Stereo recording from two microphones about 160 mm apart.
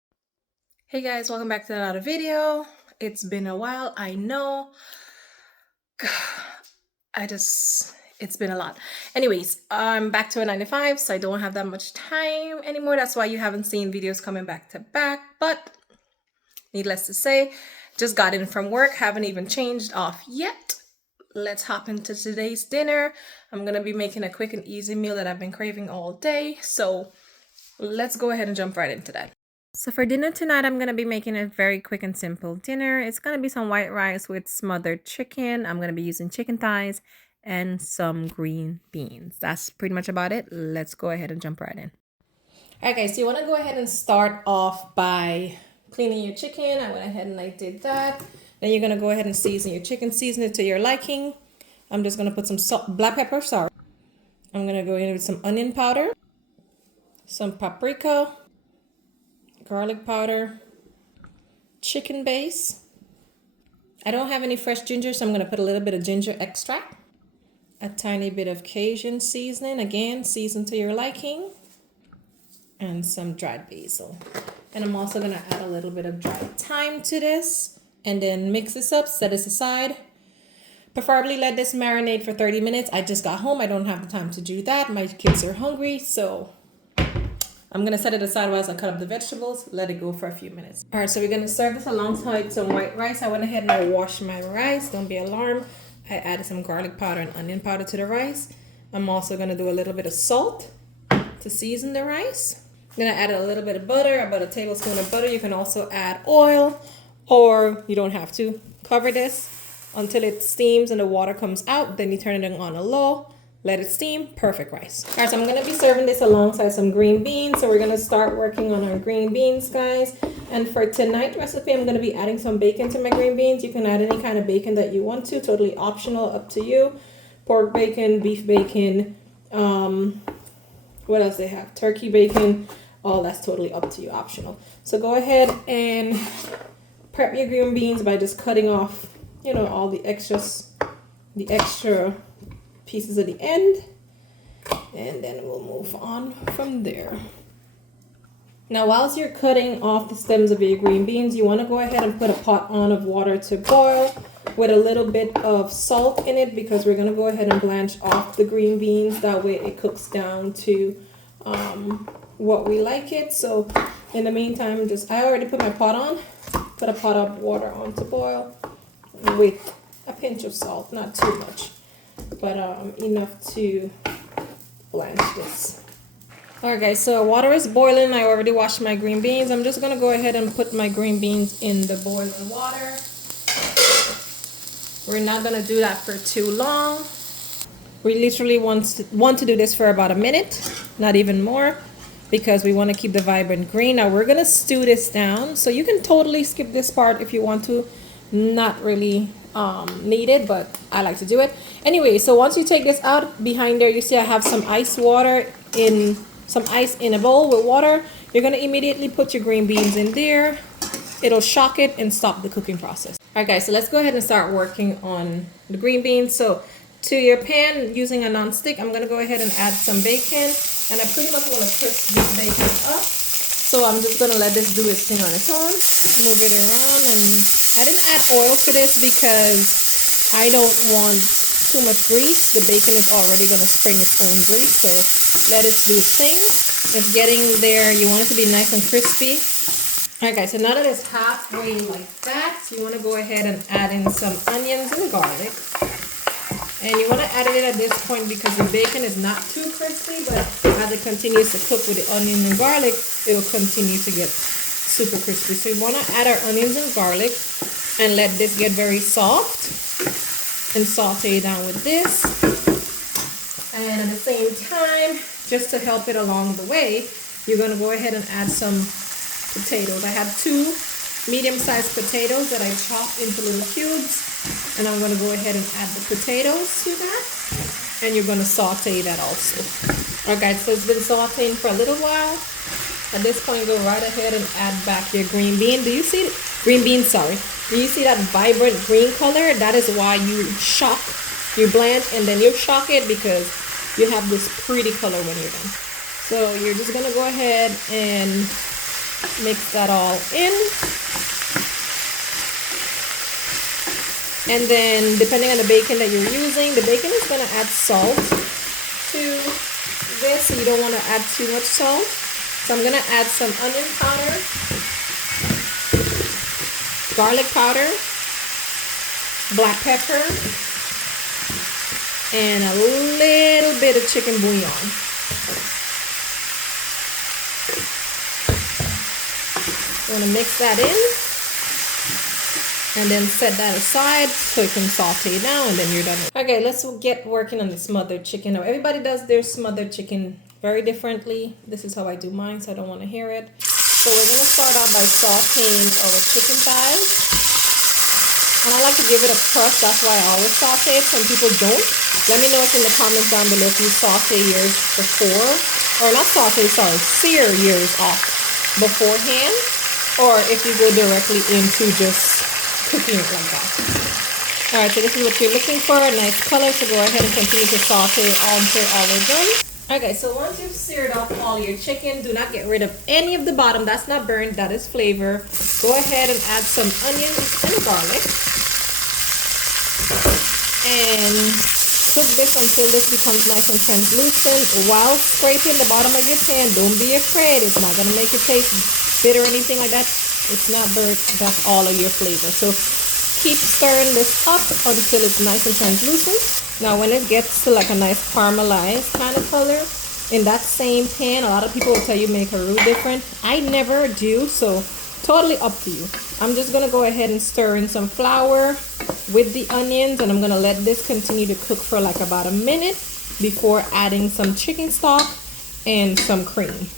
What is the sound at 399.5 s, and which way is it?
Speech, 65° left (ahead or behind).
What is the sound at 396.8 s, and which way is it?
Stir, 50° left (ahead or behind).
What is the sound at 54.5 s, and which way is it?
Speech, 45° right (ahead or behind).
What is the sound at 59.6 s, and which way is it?
Speech, 40° right (ahead or behind).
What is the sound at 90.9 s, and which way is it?
A woman's voice, 55° left (ahead or behind).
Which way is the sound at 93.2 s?
50° left (ahead or behind).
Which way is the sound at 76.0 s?
75° right (ahead or behind).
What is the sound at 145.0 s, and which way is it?
Speech, 50° left (ahead or behind).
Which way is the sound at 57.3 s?
45° right (ahead or behind).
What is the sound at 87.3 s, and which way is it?
Speech, 25° right (ahead or behind).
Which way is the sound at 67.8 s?
40° right (ahead or behind).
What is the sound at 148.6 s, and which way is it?
Speech, 55° left (ahead or behind).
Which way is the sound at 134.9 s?
45° left (ahead or behind).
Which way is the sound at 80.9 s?
45° right (ahead or behind).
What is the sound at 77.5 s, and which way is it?
A woman's voice, 30° right (ahead or behind).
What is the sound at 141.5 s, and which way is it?
Speech, 50° left (ahead or behind).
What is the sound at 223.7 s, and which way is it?
Speech, 40° left (ahead or behind).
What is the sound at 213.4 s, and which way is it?
Speech, 40° left (ahead or behind).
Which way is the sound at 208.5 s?
40° left (ahead or behind).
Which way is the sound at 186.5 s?
15° left (ahead or behind).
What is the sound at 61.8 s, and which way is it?
Speech, 40° right (ahead or behind).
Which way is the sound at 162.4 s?
55° left (ahead or behind).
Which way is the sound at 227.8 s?
65° left (ahead or behind).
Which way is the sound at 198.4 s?
30° left (ahead or behind).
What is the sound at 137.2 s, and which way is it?
A woman's voice, 45° left (ahead or behind).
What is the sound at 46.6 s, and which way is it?
A woman's voice, 75° right (ahead or behind).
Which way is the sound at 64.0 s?
40° right (ahead or behind).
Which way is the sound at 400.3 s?
50° left (ahead or behind).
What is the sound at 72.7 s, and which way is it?
A woman's voice, 45° right (ahead or behind).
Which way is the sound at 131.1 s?
45° left (ahead or behind).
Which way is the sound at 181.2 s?
35° left (ahead or behind).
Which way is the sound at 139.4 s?
45° left (ahead or behind).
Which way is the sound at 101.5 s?
60° left (ahead or behind).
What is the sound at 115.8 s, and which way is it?
A woman's voice, 45° left (ahead or behind).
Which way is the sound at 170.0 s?
50° left (ahead or behind).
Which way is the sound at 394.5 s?
45° left (ahead or behind).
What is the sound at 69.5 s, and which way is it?
A woman's voice, 40° right (ahead or behind).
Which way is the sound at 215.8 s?
70° left (ahead or behind).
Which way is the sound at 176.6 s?
45° left (ahead or behind).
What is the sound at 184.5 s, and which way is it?
Frying, 30° right (ahead or behind).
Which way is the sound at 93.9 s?
60° left (ahead or behind).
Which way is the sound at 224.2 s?
25° left (ahead or behind).